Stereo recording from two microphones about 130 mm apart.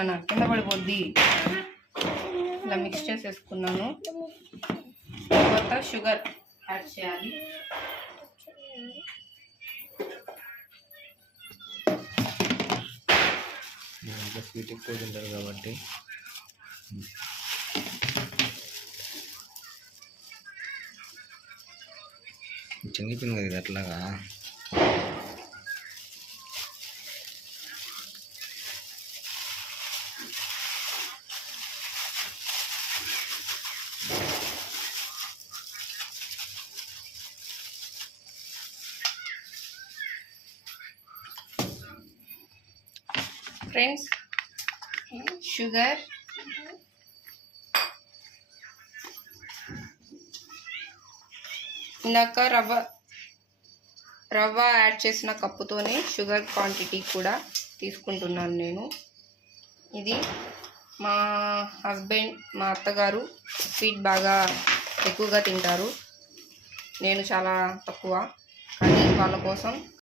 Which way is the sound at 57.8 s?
20° right (ahead or behind).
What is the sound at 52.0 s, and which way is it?
Speech, 25° right (ahead or behind).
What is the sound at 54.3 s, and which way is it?
Speech, 25° right (ahead or behind).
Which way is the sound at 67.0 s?
25° right (ahead or behind).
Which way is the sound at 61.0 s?
15° right (ahead or behind).